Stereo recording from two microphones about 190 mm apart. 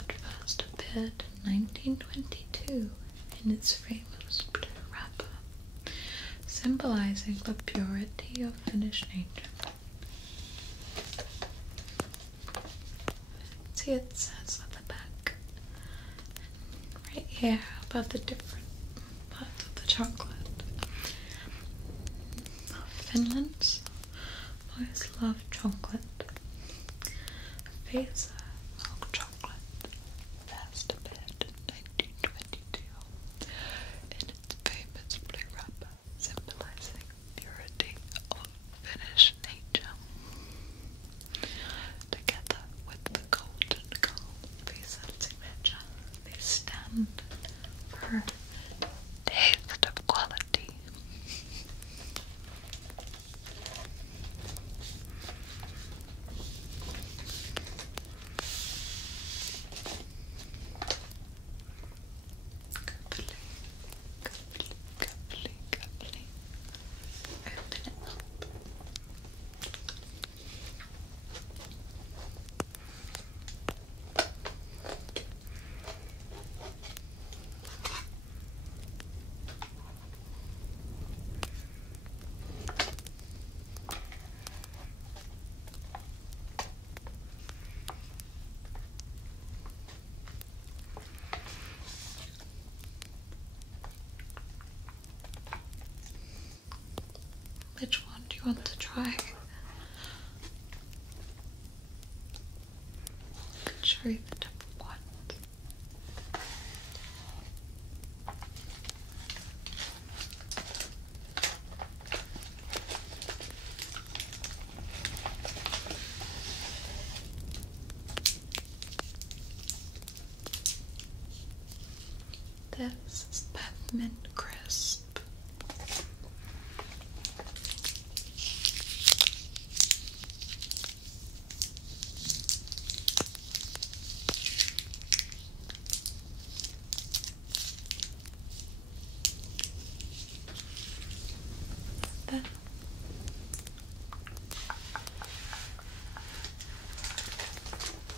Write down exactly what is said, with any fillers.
First appeared in nineteen twenty-two in its famous blue wrapper, symbolizing the purity of Finnish nature. See, it says at the back, right here, about the different parts of the chocolate. Finland's most loved chocolate, Feza milk chocolate, first appeared in nineteen twenty-two in its famous blue wrapper, symbolizing purity of Finnish nature. Together with the golden gull, Feza signature, they stand for taste of quality. Which one do you want to try? I can show you the different ones. This is peppermint crisp. That.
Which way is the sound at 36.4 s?
25° right (ahead or behind).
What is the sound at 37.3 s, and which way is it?
Whispering, 40° left (ahead or behind).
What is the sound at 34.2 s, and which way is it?
Whispering, 45° right (ahead or behind).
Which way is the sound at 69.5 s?
5° right (ahead or behind).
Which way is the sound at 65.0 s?
35° left (ahead or behind).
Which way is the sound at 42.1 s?
40° right (ahead or behind).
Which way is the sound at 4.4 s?
5° right (ahead or behind).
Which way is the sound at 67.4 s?
Centre (ahead or behind).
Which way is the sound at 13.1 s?
Centre (ahead or behind).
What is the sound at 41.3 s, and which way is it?
Whispering, 25° right (ahead or behind).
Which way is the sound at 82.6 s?
Centre (ahead or behind).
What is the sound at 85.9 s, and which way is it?
Stir, 5° left (ahead or behind).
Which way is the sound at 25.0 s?
5° right (ahead or behind).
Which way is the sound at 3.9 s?
5° right (ahead or behind).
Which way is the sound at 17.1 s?
Centre (ahead or behind).